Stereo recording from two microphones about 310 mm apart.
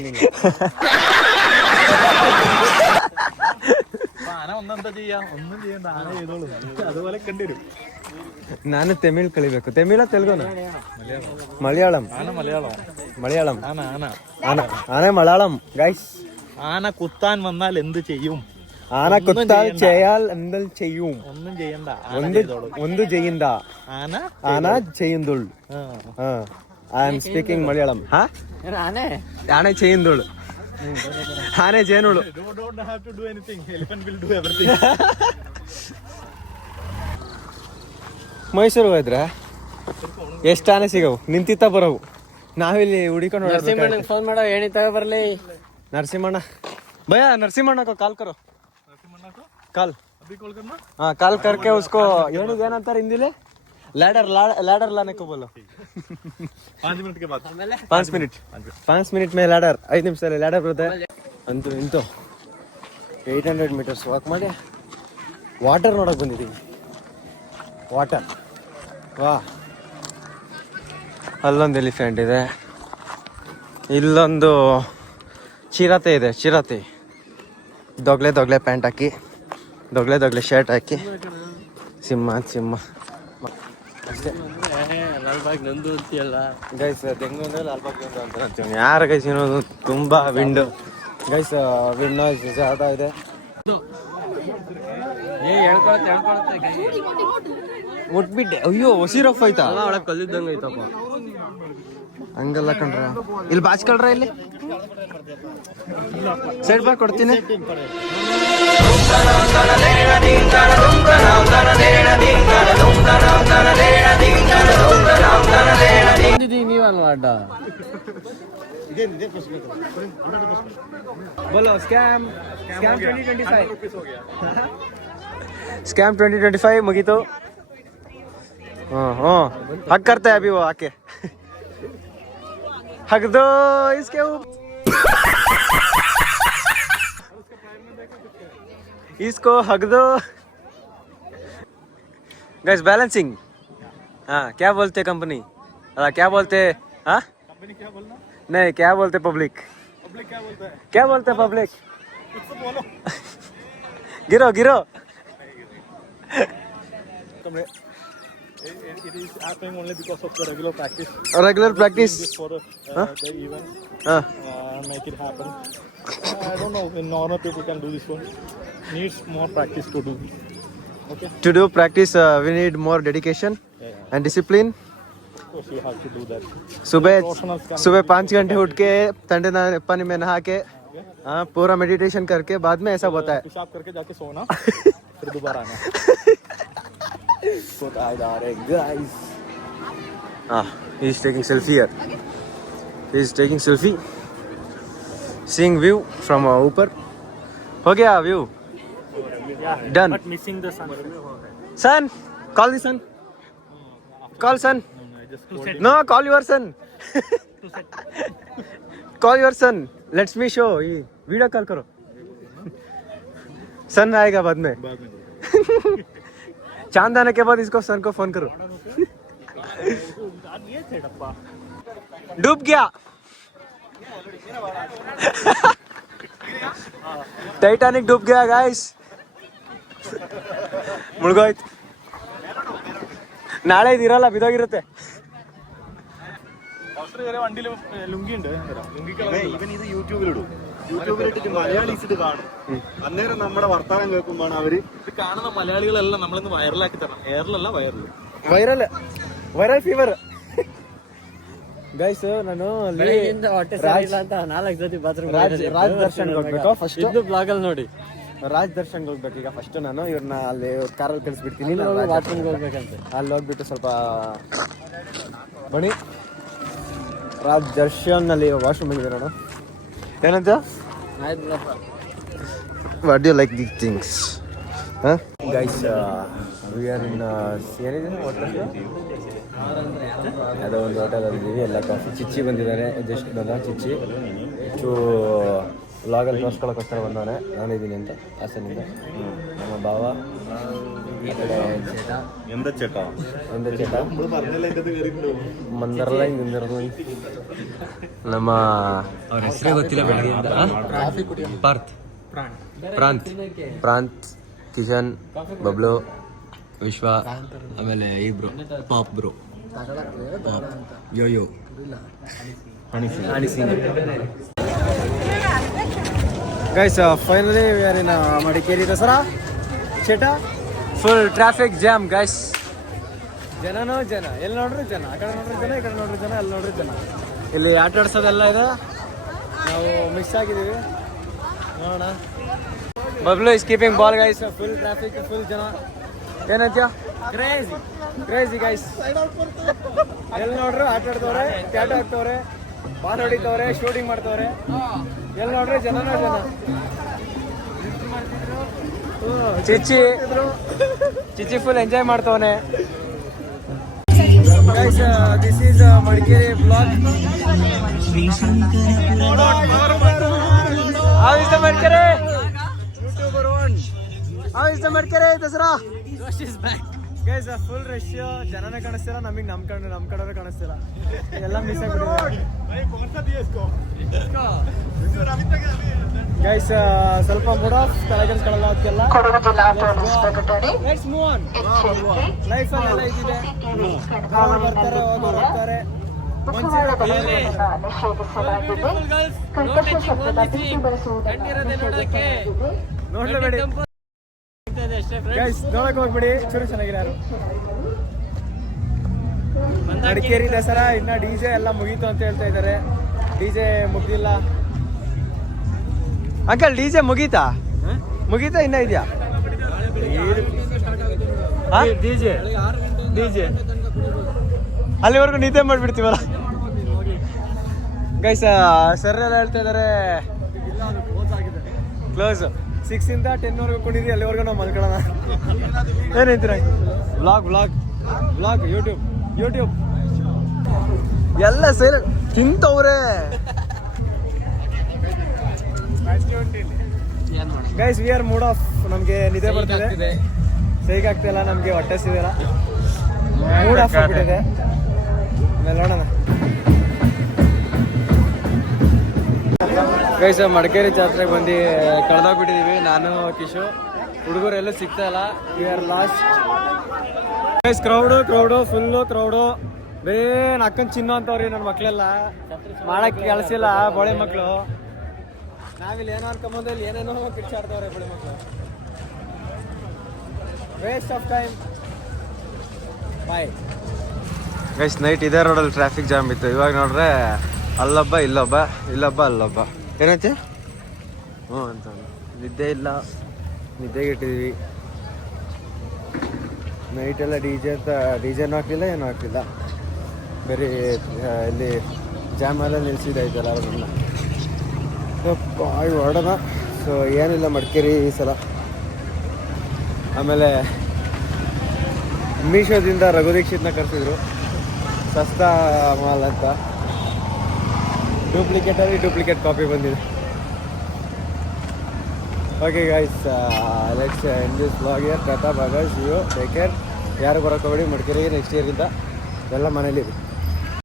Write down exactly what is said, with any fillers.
ആന ഒന്നെന്താ ചെയ്യാ, ഒന്നും ചെയ്യണ്ട, ആന ചെയ്തോളൂ. അതുപോലെ കണ്ടുവരും. ನಾನು ತಮಿಳ್ ಕಲಿಬೇಕು. ತಮಿಳ ತೆಲುಗುನ ಮಲಯಾಳಂ ಮಲಯಾಳಂ മലയാളം ആന മലയാളം. ഗൈസ്, ആന കുത്താൻ വന്നാൽ എന്ത് ചെയ്യും? ആന കുത്താൽ ചെയ്യാൽ എന്ത് ചെയ്യും? ഒന്നും ചെയ്യണ്ട, ഒന്നും ചെയ്യണ്ട, ആന ആന ചെയ്യുന്നുള്ളൂ. I am speaking Malayalam. ആന ചെയ്യുന്നുള്ളൂ, ആന ചെയ്യുന്നുള്ളൂ. ಮೈಸೂರು ಹೋದ್ರ ಎಷ್ಟು ಆನೆ ಸಿಗವು? ನಿಂತಿತ್ತ ಬರವು. ನಾವಿಲ್ಲಿ ಹುಡಿಕೊಂಡು ಫೋನ್ ಮಾಡೋ ಏಣಿ ತಗ ಬರ್ಲಿ. ನರಸಿಂಹಣ್ಣ ಭಯ, ನರಸಿಂಹಣ್ಣ को ಕಾಲ್ करो. ಕಾಲ್ हाँ काल करके उसको ಏನಿಗೆ ಏನಂತಾರೆ ಹಿಂದಿಲಿ? लैडर लैडर लाने को बोलो. पाँच मिनट के बाद पाँच मिनट पाँच मिनट में लैडर ಐದು ನಿಮಿಷದಲ್ಲಿ ಲೈಡರ್ ಬರುತ್ತೆ. ಅಂತೂ ಇಂತೂ ಏಟ್ ಹಂಡ್ರೆಡ್ ಮೀಟರ್ಸ್ ವಾಕ್ ಮಾಡಿ ವಾಟರ್ ನೋಡಕ್ ಬಂದಿದ್ದೀವಿ. ವಾಟರ್ ವಾ, ಅಲ್ಲೊಂದು ಎಲಿಫೆಂಟ್ ಇದೆ, ಇಲ್ಲೊಂದು ಚಿರತೆ ಇದೆ. ಚಿರತೆ ದೊಗ್ಲೆ ದೊಗ್ಲೆ ಪ್ಯಾಂಟ್ ಹಾಕಿ, ದೊಗ್ಲೆ ದೊಗ್ಲೆ ಶರ್ಟ್ ಹಾಕಿ, ಸಿಂಹ ಸಿಂಹ ಅಷ್ಟೇ. ಗೈಸ್ ತೆಂಗು ಅಂದ್ರೆ ಲಾಲ್ಬಾಗ್ ನಂದು ಅಂತ ಅಂತೀವಿ. ಯಾರ ಗೈಸ್ ಏನೋದು ತುಂಬಾ ವಿಂಡ್ ಗೈಸ್, ವಿಂಡ್ ನಾಯ್ಸ್ ಜಾಸ್ತಿ ಇದೆ. ಮುಟ್ಬಿಟ್ಟೆ, ಅಯ್ಯೋ ಹೊಸಿ ರಫ್ ಆಯ್ತಾ? ಒಳಗೆ ಕಲ್ಲಿದ್ದಂಗ ಐತಪ್ಪ. ಹಂಗಲ್ಲ ಕಣ್ರ, ಇಲ್ಲಿ ಬಾಚ್ಕೊಳ್ರ, ಇಲ್ಲಿ ಸೈಡ್ ಬಾರ್ ಕೊಡ್ತೀನಿ. ನೀವಲ್ಲ बोलो scam scam twenty twenty five scam twenty twenty five मुगीतो. हाँ हाँ हक करता है अभी वो आके हक दो इसके ऊपर. इसको हक दो. गाइस बैलेंसिंग, हाँ क्या बोलते कंपनी, क्या बोलते? हाँ कंपनी क्या बोलना? नहीं क्या बोलते पब्लिक? पब्लिक क्या बोलता है? क्या बोलते पब्लिक? कुछ तो बोलो. गिरो गिरो. It is happening only because of the regular practice. A regular practice for uh, huh? the event. Uh. Uh, make it happen. Uh, I don't know when normal people can do this one. Needs more practice to do. Okay. To do practice, uh, we need more dedication yeah, yeah. and discipline. Of course, you have to do that. सुबह सुबह पाँच घंटे उठ के ठंडे पानी में नहा के हाँ पूरा मेडिटेशन करके बाद में ऐसा होता है. पेशाब करके जाके सोना फिर दोबारा आना. So tired, guys. Ah, he's taking selfie here. He's taking selfie. Seeing view from uh, upper. हो गया view. Yeah, done. But missing the sun. Sun, call the sun. Call sun. No, call your son. Call your son. Let's me show. Video call करो. Sun आएगा बाद में. चांद आने के बाद इसको सन को फोन करो. डूब गया. टाइटैनिक डूब गया गाइस. ಮುಳುಗೋಯ್ತು. ನಾಳೆ ಇದಿರಲ್ಲ, ಬಿದೋಗಿರುತ್ತೆ. വണ്ടിയിൽ ലുങ്കി ഉണ്ട്. ഇവൻ ഇത് യൂട്യൂബിലിടും. യൂട്യൂബിലിട്ടിട്ട് മലയാളീസ് ഇത് കാണും. അന്നേരം നമ്മുടെ വർത്തമാനം കേൾക്കുമ്പോഴാണ് അവര് ഇത് കാണുന്ന മലയാളികളെല്ലാം നമ്മളിന്ന് വൈറലാക്കി തരണം. എയറിലല്ല viral viral viral fever. Guys ನಾನು ನಾಲ್ಕು ಜೊತೆ ಬಾತ್ರೂಮ್ ರಾಜ್ ದರ್ಶನ್ ಹೋಗ್ಬೇಕು. ಫಸ್ಟ್ ಇದು ಬ್ಲಾಗ್ ಅಲ್ಲಿ ನೋಡಿ ರಾಜ್ ದರ್ಶನ್ ಹೋಗ್ಬೇಕು. ಈಗ ಫಸ್ಟ್ ನಾನು ಇವ್ರನ್ನ ಅಲ್ಲಿ ಕಾರಲ್ಲಿ ಕಳಿಸ್ಬಿಡ್ತೀನಿ. ಬಾತ್ರೂಮ್ಗೆ ಹೋಗ್ಬೇಕಂತೆ. ಅಲ್ಲಿ ಹೋಗ್ಬಿಟ್ಟು ಸ್ವಲ್ಪ ಬನ್ನಿ. ರಾಜ್ ದರ್ಶನ್ ಅಲ್ಲಿ ವಾಶ್ರೂಮ್ ಇದೆ ನೋಡು. ಏನಂತ what you like these things guys we are ಇನ್ ಏನಿದೆ ಹೋಟೆಲ್ ಯಾವುದೋ ಒಂದು ಹೋಟೆಲಲ್ಲಿದ್ದೀವಿ ಎಲ್ಲ ಕಾಫಿ ಚಿಚ್ಚಿ ಬಂದಿದ್ದಾನೆ ಜಸ್ಟ್ ಬಂದ ಚಿಚ್ಚಿ ಟು ವ್ಲಾಗಲ್ಲಿ ತೋರಿಸ್ಕೊಳ್ಳೋಕ್ಕೋಸ್ಕರ ಬಂದವನೆ ನಾನಿದ್ದೀನಿ ಅಂತ ಹಾಸನಿಂದ ನಮ್ಮ ಭಾವ ಈ ಕಡೆ ಚೇಟ ಎಂದ ಚೇಟ ಎಂದ ಚೇಟ ಮಂದರ್ಲೈನ್ ಮಂದರ್ಲೈನ್ ನಮ್ಮ ಅವ್ರ ಹೆಸರೇ ಗೊತ್ತಿಲ್ಲ ಬೆಳಗ್ಗೆಯಿಂದ ಪಾರ್ತ್ ಪ್ರಾಂತ್ ಪ್ರಾಂತ್ ಕಿಶನ್ ಬಬ್ಲು ವಿಶ್ವ ಆಮೇಲೆ ಈ bro pop bro pop Yoyo honey Singh Guys, uh, finally we are in uh, Madikeri Dasara. Cheta, full traffic jam, guys. Jana no jana. Ell nodru jana. Akade nodru jana, ikade nodru jana, ell nodru jana. Illi ಆಟ ಆಡ್ಸೋದೆಲ್ಲ ಇದೆ. ನಾವು miss ಆಗಿದ್ದೀವಿ. ನೋಡೋಣ. Bablu is keeping ball, guys. Full traffic, full jana. ಏನಂತ್ಯ? Crazy. Crazy, guys. ell nodru ಆಟ ಆಡ್ತವ್ರೆ, tattoo ಹಾಕ್ತವ್ರೆ, ball ಹೊಡಿತವ್ರೆ, shooting ಮಾಡ್ತವ್ರೆ. ಎಲ್ಲಿ ನೋಡ್ರಿ ಜನನ ಜನ ಚಿಚ್ಚಿ ಚಿಚ್ಚಿ full enjoy ಮಾಡ್ತವನೆ guys this is Madikeri blog how is the Madikeri YouTuber one how is the Madikeri Dasara Josh is back guys full rush ಜನನೇ ಕಾಣಿಸ್ತಿಲ್ಲ ನಮಗೆ ನಮ್ ಕಡೆ ನಮ್ ಕಡೆ ಕಾಣಿಸ್ತಿಲ್ಲ ಎಲ್ಲ ಮಿಸ್ ಆಗ್ಬಿಟ್ಟಿದೆ ಗೈಸ್ ಸ್ವಲ್ಪ ಮೂಡ್ ಆಫ್ ತಲೆಗೆಡ್ಸ್ಕೊಳ್ಳಲ್ಲ ಅದಕ್ಕೆಲ್ಲ ಲೆಟ್ಸ್ ಮೂವ್ ಆನ್ ಲೈಫ್ ಅಲ್ಲೆಲ್ಲ ಇದಿದೆ ಅವ್ರು ಬರ್ತಾರೆ ಹೋಗೋರು ಹೋಗ್ತಾರೆ ನೋಡ್ಲೇಬೇಡಿ ಗೈಸ್ ನೋಡಕ್ ಹೋಗ್ಬಿಡಿ ಚೂರು ಚೆನ್ನಾಗಿಲ್ಲ ಯಾರು ಮಡಿಕೇರಿ ದಸರಾ ಇನ್ನ ಡಿಜೆ ಎಲ್ಲ ಮುಗೀತು ಅಂತ ಹೇಳ್ತಾ ಇದ್ದಾರೆ ಡಿಜೆ ಮುಗಿದಿಲ್ಲ ಅಂಕಲ್ ಡಿಜೆ ಮುಗೀತಾ ಮುಗೀತಾ ಇನ್ನ ಇದೆಯಾ ಡಿಜೆ ಡಿಜೆ ಅಲ್ಲಿವರೆಗೂ ನಿದ್ದೆ ಮಾಡ್ಬಿಡ್ತೀವಲ್ಲ ಗೈಸ್ ಸರ್ ಎಲ್ಲ ಹೇಳ್ತಾ ಇದಾರೆ ಕ್ಲೋಸ್ ಸಿಕ್ಸ್ ಇಂದ ಟೆನ್ ವರೆಗೂ ಕುಣಿದ್ವಿ ಅಲ್ಲಿವರೆಗೂ ನಾವು ಮಲ್ಕೊಳ್ಳೋಣ ಏನೈತಿ vlog vlog vlog YouTube YouTube ಎಲ್ಲ ಸೇರಿ ತಿಂತವ್ರೆ guys we are mood of ನಮ್ಗೆ ನಿದ್ದೆ ಬರ್ತಿದೆ ಸೈಗ್ ಆಗ್ತಿಲ್ಲ ನಮ್ಗೆ ಹೊಟ್ಟೆ ಸಿಗಲ್ಲ ಮೂಡ್ ಆಫ್ ಆಗ್ಬಿಟ್ಟಿದೆ ಆಮೇಲೆ ನೋಡೋಣ ಗೈಸ್ ಮಡಿಕೇರಿ ಜಾತ್ರೆಗೆ ಬಂದು ಕಳೆದೋಗ್ಬಿಟ್ಟಿದೀವಿ ನಾನು ಕಿಶು ಹುಡುಗರು ಎಲ್ಲೂ ಸಿಗ್ತಾ ಇಲ್ಲ we are last guys crowd crowd full crowd ಬೇ ನಕ್ಕನ್ ಚಿನ್ನ ಅಂತವ್ರಿ ನನ್ನ ಮಕ್ಳೆಲ್ಲ ಮಾಡಕ್ಕೆ ಕೆಲಸ ಇಲ್ಲ ಬಳೆ ಮಕ್ಕಳು ನಾವಿಲ್ಲಿ ಏನೋ ಅನ್ಕೊಂಬಂದಲ್ಲಿ ಏನೇನೋ ಕಿರ್ಚಾಡ್ತವ್ರೆ ಬಳೆ ಮಕ್ಕಳು waste of time bye guys night ಇದೇ ರೋಡಲ್ಲಿ ಟ್ರಾಫಿಕ್ ಜಾಮ್ ಇತ್ತು ಇವಾಗ ನೋಡ್ರೆ ಅಲ್ಲೊಬ್ಬ ಇಲ್ಲೊಬ್ಬ ಇಲ್ಲೊಬ್ಬ ಅಲ್ಲೊಬ್ಬ ಏನೈತಿ ಹ್ಞೂ ಅಂತ ನಿದ್ದೆ ಇಲ್ಲ ನಿದ್ದೆಗೆ ಇಟ್ಟಿದ್ವಿ ನೈಟೆಲ್ಲ ಡಿ ಜೆ ಅಂತ ಡಿ ಜೆನೂ ಹಾಕ್ಲಿಲ್ಲ ಏನೂ ಹಾಕ್ಲಿಲ್ಲ ಬರೀ ಇಲ್ಲಿ ಜಾಮಲ್ಲ ನಿಲ್ಸಿದ್ದಾಯ್ತಲ್ಲ ಅದನ್ನ ಆಯ್ ಹೊಡೋಣ ಸೊ ಏನಿಲ್ಲ ಮಡಿಕೇರಿ ಈ ಸಲ ಆಮೇಲೆ ಮೀಶೋದಿಂದ ರಘು ದೀಕ್ಷಿತ್ನ ಕರೆಸಿದ್ರು ಸಸ್ತಾ ಮಾಲ್ ಅಂತ ಡೂಪ್ಲಿಕೇಟಲ್ಲಿ ಡೂಪ್ಲಿಕೇಟ್ ಕಾಪಿ ಬಂದಿದೆ okay guys let's end this vlog here Tata bye bye see you take care ಯಾರು ಬರೋಕೆ ಹೋಗಬೇಡಿ ಮಡಿಕೇರಿಗೆ ನೆಕ್ಸ್ಟ್ ಇಯರಿಂದ ಎಲ್ಲ ಮನೇಲಿರಿ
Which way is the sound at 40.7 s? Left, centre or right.
Centre.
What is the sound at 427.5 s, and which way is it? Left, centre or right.
Speech, right.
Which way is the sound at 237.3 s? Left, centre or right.
Centre.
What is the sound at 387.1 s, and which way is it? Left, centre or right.
A man's voice, right.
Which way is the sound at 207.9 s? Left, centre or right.
Centre.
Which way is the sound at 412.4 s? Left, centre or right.
Centre.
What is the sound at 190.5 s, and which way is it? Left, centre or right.
Speech, centre.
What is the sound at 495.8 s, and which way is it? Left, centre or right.
Speech, centre.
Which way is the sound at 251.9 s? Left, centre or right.
Centre.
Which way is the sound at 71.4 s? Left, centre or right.
Centre.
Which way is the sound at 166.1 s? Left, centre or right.
Centre.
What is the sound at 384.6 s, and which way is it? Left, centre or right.
Speech, centre.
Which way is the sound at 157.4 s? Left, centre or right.
Left.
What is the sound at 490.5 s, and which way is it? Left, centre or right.
Speech, centre.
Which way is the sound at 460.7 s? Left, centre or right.
Left.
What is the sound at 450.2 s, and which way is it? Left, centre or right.
A man's voice, centre.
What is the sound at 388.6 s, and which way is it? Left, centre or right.
A man's voice, centre.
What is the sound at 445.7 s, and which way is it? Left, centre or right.
Speech, right.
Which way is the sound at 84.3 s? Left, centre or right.
Centre.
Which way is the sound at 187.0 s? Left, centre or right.
Centre.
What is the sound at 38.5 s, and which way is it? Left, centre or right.
Speech, centre.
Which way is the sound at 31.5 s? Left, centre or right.
Left.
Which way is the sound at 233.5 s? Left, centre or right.
Centre.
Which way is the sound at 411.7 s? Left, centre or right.
Centre.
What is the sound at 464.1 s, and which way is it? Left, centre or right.
A man's voice, left.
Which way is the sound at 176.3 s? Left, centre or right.
Centre.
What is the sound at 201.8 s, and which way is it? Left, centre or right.
Speech, centre.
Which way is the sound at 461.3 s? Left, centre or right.
Centre.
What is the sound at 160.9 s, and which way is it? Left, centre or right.
Speech, left.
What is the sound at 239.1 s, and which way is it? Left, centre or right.
Speech, left.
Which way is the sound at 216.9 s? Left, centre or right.
Centre.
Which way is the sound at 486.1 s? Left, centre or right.
Left.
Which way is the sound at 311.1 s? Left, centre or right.
Right.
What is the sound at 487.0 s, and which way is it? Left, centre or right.
Speech, centre.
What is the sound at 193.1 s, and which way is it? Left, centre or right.
Speech, centre.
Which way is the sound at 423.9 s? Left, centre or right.
Centre.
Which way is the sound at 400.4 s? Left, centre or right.
Centre.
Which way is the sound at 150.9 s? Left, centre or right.
Centre.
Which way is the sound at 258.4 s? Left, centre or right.
Centre.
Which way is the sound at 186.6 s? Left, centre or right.
Left.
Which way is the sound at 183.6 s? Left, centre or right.
Centre.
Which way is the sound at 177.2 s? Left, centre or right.
Centre.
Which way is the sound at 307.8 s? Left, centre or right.
Right.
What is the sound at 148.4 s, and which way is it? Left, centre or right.
Speech, centre.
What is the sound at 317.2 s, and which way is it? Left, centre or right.
Speech, centre.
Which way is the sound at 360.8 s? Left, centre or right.
Centre.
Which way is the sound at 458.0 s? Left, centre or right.
Left.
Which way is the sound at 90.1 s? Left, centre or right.
Centre.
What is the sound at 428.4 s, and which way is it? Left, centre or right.
Speech, centre.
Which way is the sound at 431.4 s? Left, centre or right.
Centre.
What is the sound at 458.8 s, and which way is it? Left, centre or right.
Speech, centre.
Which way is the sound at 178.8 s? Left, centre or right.
Centre.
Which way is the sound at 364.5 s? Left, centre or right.
Centre.